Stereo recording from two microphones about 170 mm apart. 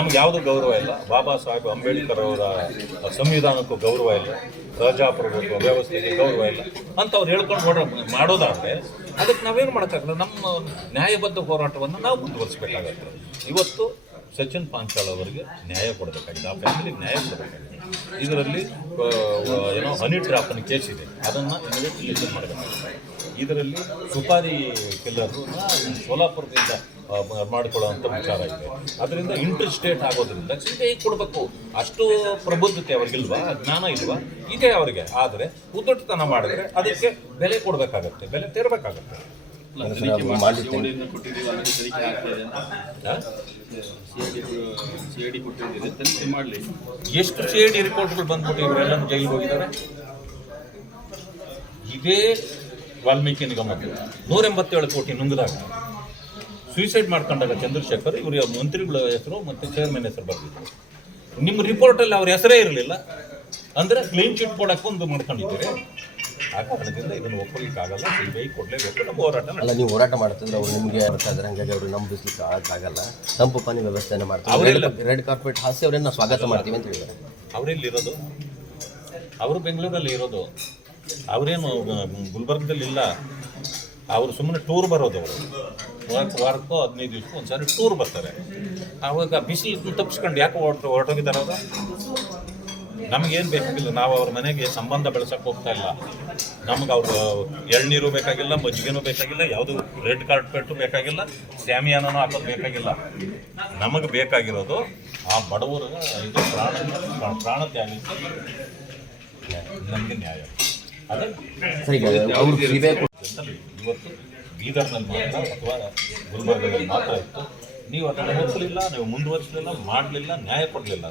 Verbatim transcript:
ನಮ್ಗೆ ಯಾವುದೂ ಗೌರವ ಇಲ್ಲ. ಬಾಬಾ ಸಾಹೇಬ್ ಅಂಬೇಡ್ಕರ್ ಅವರ ಸಂವಿಧಾನಕ್ಕೂ ಗೌರವ ಇಲ್ಲ, ಪ್ರಜಾಪ್ರಭುತ್ವ ವ್ಯವಸ್ಥೆಗೆ ಗೌರವ ಇಲ್ಲ ಅಂತ ಅವ್ರು ಹೇಳ್ಕೊಂಡು ನೋಡ ಮಾಡೋದಾದರೆ ಅದಕ್ಕೆ ನಾವೇನು ಮಾಡೋಕ್ಕಾಗಲ್ಲ. ನಮ್ಮ ನ್ಯಾಯಬದ್ಧ ಹೋರಾಟವನ್ನು ನಾವು ಮುಂದುವರಿಸಬೇಕಾಗತ್ತೆ. ಇವತ್ತು ಸಚಿನ್ ಪಾಂಚಾಳ್ ಅವರಿಗೆ ನ್ಯಾಯ ಕೊಡಬೇಕಾಗಿದೆ, ಆ ಫ್ಯಾಮಿಲಿಗೆ ನ್ಯಾಯ ಕೊಡಬೇಕಾಗಿದೆ. ಇದರಲ್ಲಿ ಏನೋ ಹನಿ ಟ್ರಾಪ್ನ ಕೇಸ್ ಇದೆ, ಅದನ್ನು ಇನ್ವೆಸ್ಟಿಗೇಷನ್ ಮಾಡಬೇಕಾಗುತ್ತೆ. ಇದರಲ್ಲಿ ಸುಪಾರಿ ಕಿಲ್ಲರ್ನ ಸೋಲಾಪುರದಿಂದ ಮಾಡಿಕೊಳ್ಳುವಂಥ ವಿಚಾರ ಇದೆ. ಅದರಿಂದ ಇಂಟರ್ ಸ್ಟೇಟ್ ಆಗೋದ್ರಿಂದ ಸಿಬಿಐ ಕೊಡಬೇಕು. ಅಷ್ಟು ಪ್ರಬುದ್ಧತೆ ಅವ್ರಿಗಿಲ್ವಾ, ಜ್ಞಾನ ಇಲ್ವಾ? ಇದೆ ಅವರಿಗೆ. ಆದರೆ ಉದ್ದಟತನ ಮಾಡಿದ್ರೆ ಅದಕ್ಕೆ ಬೆಲೆ ಕೊಡಬೇಕಾಗತ್ತೆ, ಬೆಲೆ ತೆರಬೇಕಾಗತ್ತೆ. ಎಷ್ಟು ಸಿ ಐ ಡಿ ರಿಪೋರ್ಟ್ಗಳು ಬಂದ್ಬಿಟ್ಟು ಇವರೆಲ್ಲ ಜೈಲಿಗೆ ಹೋಗಿದ್ದಾರೆ. ಇದೇ ವಾಲ್ಮೀಕಿ ನಿಗಮದ್ದು ನೂರ ಎಂಬತ್ತೇಳು ಕೋಟಿ ನುಂಗಿದಾಗ ಸೂಸೈಡ್ ಮಾಡ್ಕೊಂಡಾಗ ಚಂದ್ರಶೇಖರ್ ಇವರು ಮಂತ್ರಿಗಳ ಹೆಸರು ಮತ್ತು ಚೇರ್ಮನ್ ಹೆಸರು ಬರ್ತಿದ್ರು. ನಿಮ್ಮ ರಿಪೋರ್ಟಲ್ಲಿ ಅವ್ರ ಹೆಸರೇ ಇರಲಿಲ್ಲ ಅಂದರೆ ಕ್ಲೀನ್ ಚಿಟ್ ಕೊಡೋಕ್ಕೆ ಒಂದು ಮಾಡ್ಕೊಂಡಿದ್ದೀರಿ. ಆ ಕಾರಣದಿಂದ ಇದನ್ನು ಒಪ್ಪಲಿಕ್ಕಾಗಲ್ಲ, ಸಿ ಬಿ ಐ ಕೊಡಲೇಬೇಕು. ನಮ್ಮ ಹೋರಾಟ ಅಲ್ಲ, ನೀವು ಹೋರಾಟ ಮಾಡ್ತಿದ್ರೆ ಅವ್ರು ನಿಮಗೆ ಬರ್ತಾಯಿದ್ರೆ ಹಂಗಾಗಿ ಅವರು ನಂಬಿಸ್ಲಿಕ್ಕೆ ಆಗಲ್ಲ. ತಂಪು ಪಾನಿ ವ್ಯವಸ್ಥೆಯನ್ನು ಮಾಡ್ತಾರೆ. ಅವರೆಲ್ಲ ರೆಡ್ ಕಾರ್ಪೆಟ್ ಹಾಸಿ ಅವರನ್ನು ಸ್ವಾಗತ ಮಾಡ್ತೀವಿ ಅಂತ ಹೇಳಿದ್ದಾರೆ. ಅವರೆಲ್ಲಿರೋದು? ಅವರು ಬೆಂಗಳೂರಲ್ಲಿ ಇರೋದು. ಅವರೇನು ಗುಲ್ಬರ್ಗದಲ್ಲಿ ಇಲ್ಲ. ಅವರು ಸುಮ್ಮನೆ ಟೂರ್ ಬರೋದು. ಅವರು ವಾರಕ್ಕೆ ವಾರಕ್ಕೋ ಹದಿನೈದು ದಿವಸಕ್ಕೂ ಒಂದು ಸಾರಿ ಟೂರ್ ಬರ್ತಾರೆ. ಆವಾಗ ಬಿಸಿಲು ತಪ್ಪಿಸ್ಕೊಂಡು ಯಾಕೆ ಹೊರಟು ಹೊರಟೋಗಿದ್ದಾರೆ ಅವರು? ನಮಗೇನು ಬೇಕಾಗಿಲ್ಲ, ನಾವು ಅವ್ರ ಮನೆಗೆ ಸಂಬಂಧ ಬೆಳೆಸೋಕೆ ಹೋಗ್ತಾ ಇಲ್ಲ. ನಮ್ಗೆ ಅವ್ರು ಎಳ್ನೀರು ಬೇಕಾಗಿಲ್ಲ, ಮಜ್ಜಿಗೆನೂ ಬೇಕಾಗಿಲ್ಲ, ಯಾವುದು ರೆಡ್ ಕಾರ್ಪೆಟ್ಟು ಬೇಕಾಗಿಲ್ಲ, ಸ್ಯಾಮಿಯಾನೂ ಹಾಕೋದು ಬೇಕಾಗಿಲ್ಲ. ನಮಗೆ ಬೇಕಾಗಿರೋದು ಆ ಬಡವರ ಇದು ಪ್ರಾಣ ಪ್ರಾಣ ತ್ಯಾಗಕ್ಕೆ ನಮಗೆ ನ್ಯಾಯ. ಅದೇ ಇವತ್ತು ಬೀದರ್ನಲ್ಲಿ ಮಾತ್ರ ಅಥವಾ ಗುಲ್ಬರ್ಗದಲ್ಲಿ ಮಾತ್ರ ಇತ್ತು. ನೀವು ಅದನ್ನು ಒಪ್ಪಲಿಲ್ಲ, ನೀವು ಮುಂದುವರಿಸಲಿಲ್ಲ, ಮಾಡಲಿಲ್ಲ, ನ್ಯಾಯ ಕೊಡಲಿಲ್ಲ.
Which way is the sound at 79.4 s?
10° right (ahead or behind).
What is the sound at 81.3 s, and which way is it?
Speech, 5° right (ahead or behind).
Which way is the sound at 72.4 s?
30° left (ahead or behind).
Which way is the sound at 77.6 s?
5° right (ahead or behind).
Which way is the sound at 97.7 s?
5° right (ahead or behind).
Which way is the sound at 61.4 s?
10° right (ahead or behind).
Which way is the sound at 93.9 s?
5° right (ahead or behind).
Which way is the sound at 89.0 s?
5° right (ahead or behind).